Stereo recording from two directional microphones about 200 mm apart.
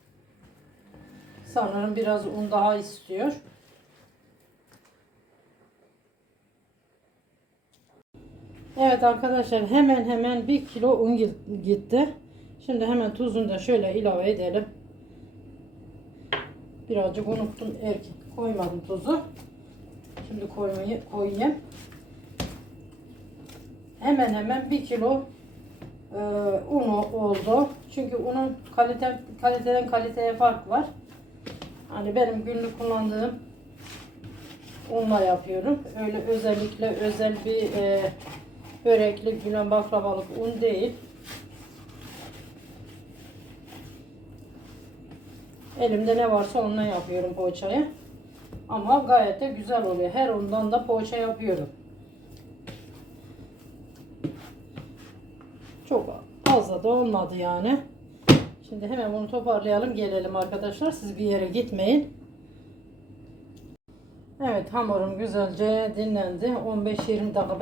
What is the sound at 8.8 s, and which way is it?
A woman's voice, 25° right (ahead or behind).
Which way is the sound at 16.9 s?
30° right (ahead or behind).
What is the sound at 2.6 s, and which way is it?
A woman's voice, 25° right (ahead or behind).